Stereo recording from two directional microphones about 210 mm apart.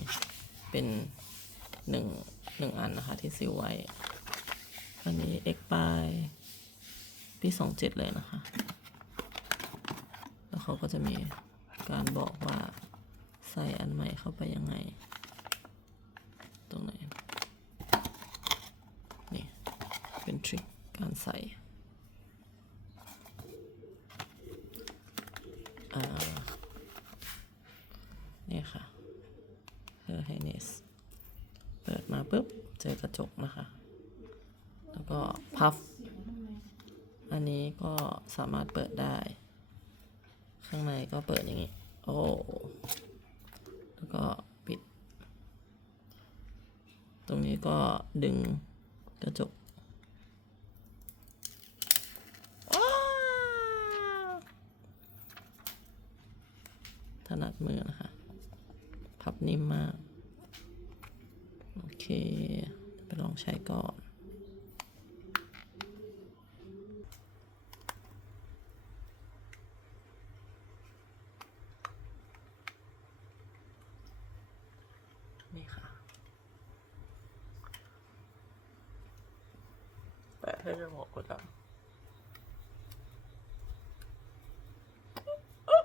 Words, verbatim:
เป็นหนึ่งหนึ่งอันนะคะที่ซิลไว้อันนี้ X ปลายปีสองเจ็ดเลยนะคะแล้วเขาก็จะมีการบอกว่าใส่อันใหม่เข้าไปยังไงตรงไหนนี่เป็นทริคการใส่อ่านี่ค่ะHer Highness เปิดมาปุ๊บเจอกระจกนะคะแล้วก็พัฟอันนี้ก็สามารถเปิดได้ข้างในก็เปิดอย่างนี้โอ้แล้วก็ปิดตรงนี้ก็ดึงกระจกถนัดมือนะคะพับนิ่มมากโอเคไปลองใช้ก่อนนี่ค่ะแปะให้จมูกก็ได้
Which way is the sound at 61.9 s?
35° left (ahead or behind).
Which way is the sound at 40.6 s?
35° left (ahead or behind).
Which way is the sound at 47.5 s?
35° left (ahead or behind).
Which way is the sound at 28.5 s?
35° left (ahead or behind).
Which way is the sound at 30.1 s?
35° left (ahead or behind).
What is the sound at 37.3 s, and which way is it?
Speech, 35° left (ahead or behind).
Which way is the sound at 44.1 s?
35° left (ahead or behind).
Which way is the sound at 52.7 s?
35° left (ahead or behind).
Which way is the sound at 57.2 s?
35° left (ahead or behind).